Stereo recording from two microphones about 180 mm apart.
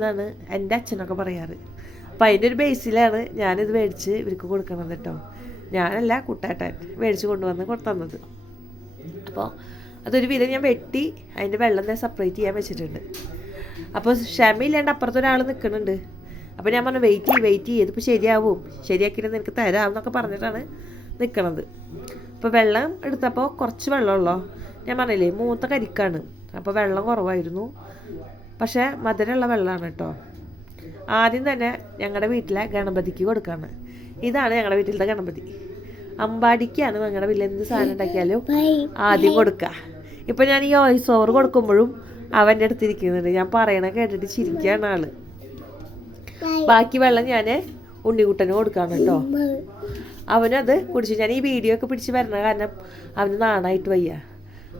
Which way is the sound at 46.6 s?
5° right (ahead or behind).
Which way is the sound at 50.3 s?
Centre (ahead or behind).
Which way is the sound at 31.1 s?
5° right (ahead or behind).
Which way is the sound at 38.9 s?
Centre (ahead or behind).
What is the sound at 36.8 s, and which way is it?
A woman's voice, centre (ahead or behind).